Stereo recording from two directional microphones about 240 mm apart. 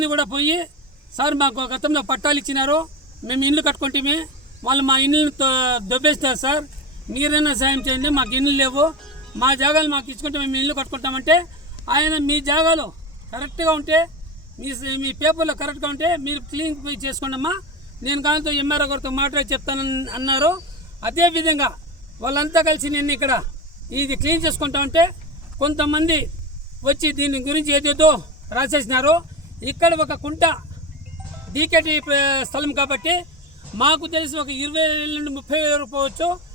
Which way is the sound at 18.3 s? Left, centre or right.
Centre.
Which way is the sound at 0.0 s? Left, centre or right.
Centre.